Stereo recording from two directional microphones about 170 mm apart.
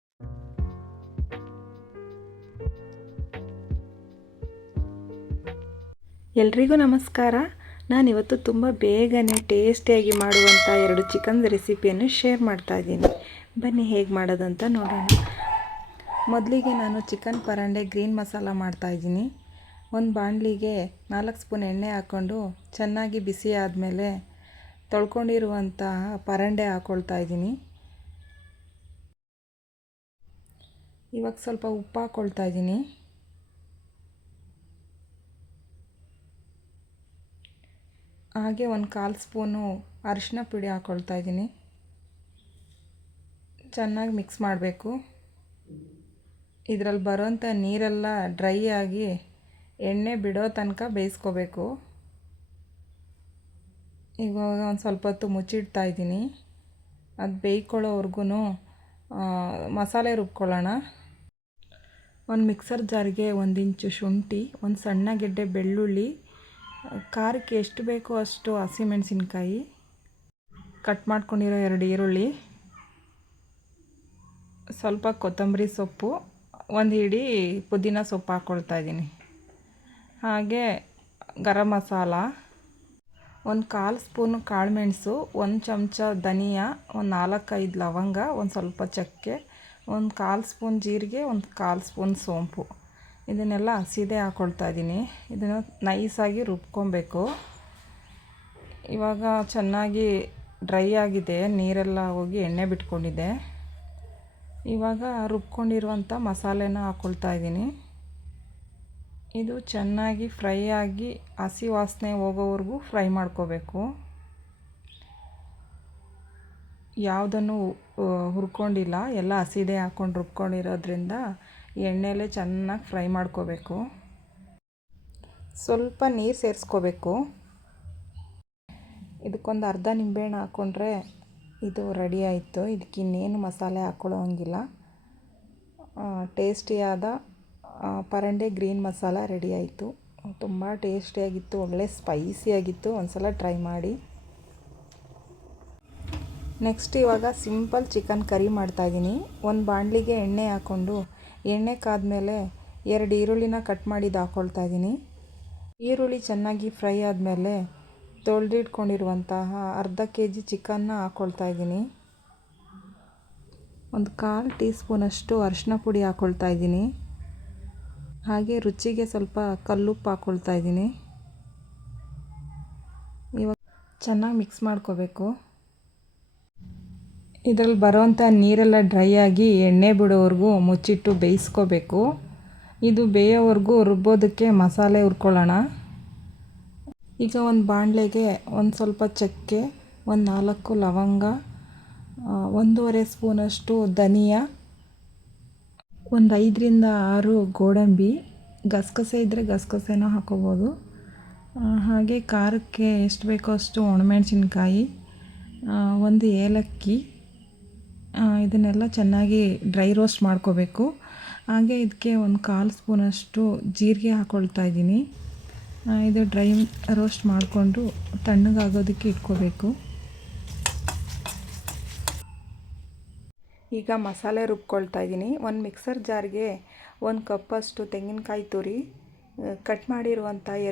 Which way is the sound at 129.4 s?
15° left (ahead or behind).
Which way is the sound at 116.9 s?
10° left (ahead or behind).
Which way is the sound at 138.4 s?
15° left (ahead or behind).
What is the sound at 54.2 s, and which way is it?
Speech, 10° left (ahead or behind).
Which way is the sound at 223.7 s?
10° left (ahead or behind).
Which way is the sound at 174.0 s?
20° left (ahead or behind).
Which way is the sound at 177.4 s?
20° left (ahead or behind).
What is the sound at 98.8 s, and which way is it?
A woman's voice, 10° left (ahead or behind).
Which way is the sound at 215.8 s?
20° left (ahead or behind).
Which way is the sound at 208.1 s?
20° left (ahead or behind).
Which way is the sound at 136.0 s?
15° left (ahead or behind).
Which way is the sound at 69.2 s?
10° left (ahead or behind).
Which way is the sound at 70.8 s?
10° left (ahead or behind).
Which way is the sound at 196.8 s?
20° left (ahead or behind).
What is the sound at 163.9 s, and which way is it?
Speech, 15° left (ahead or behind).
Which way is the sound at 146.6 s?
15° left (ahead or behind).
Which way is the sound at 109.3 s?
10° left (ahead or behind).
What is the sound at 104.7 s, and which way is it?
A woman's voice, 10° left (ahead or behind).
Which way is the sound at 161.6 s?
10° left (ahead or behind).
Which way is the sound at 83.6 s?
15° left (ahead or behind).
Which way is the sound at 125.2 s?
20° left (ahead or behind).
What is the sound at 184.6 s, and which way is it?
Speech, 20° left (ahead or behind).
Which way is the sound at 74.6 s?
10° left (ahead or behind).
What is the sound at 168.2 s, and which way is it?
Speech, 15° left (ahead or behind).